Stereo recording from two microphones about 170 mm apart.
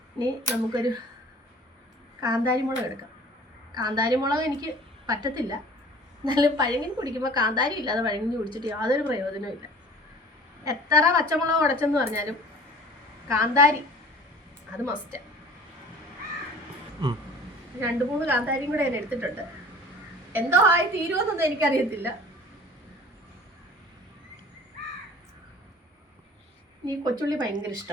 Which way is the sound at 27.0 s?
25° right (ahead or behind).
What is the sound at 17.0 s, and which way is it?
A woman's voice, 25° right (ahead or behind).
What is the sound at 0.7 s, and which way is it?
A woman's voice, 25° right (ahead or behind).